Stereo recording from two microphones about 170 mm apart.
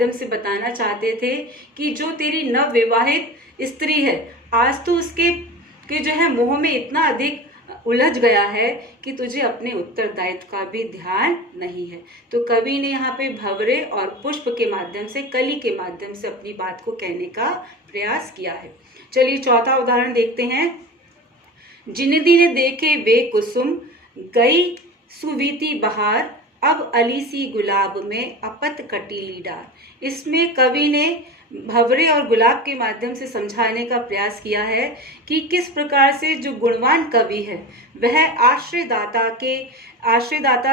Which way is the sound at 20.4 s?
70° right (ahead or behind).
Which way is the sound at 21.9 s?
60° right (ahead or behind).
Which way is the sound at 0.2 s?
60° right (ahead or behind).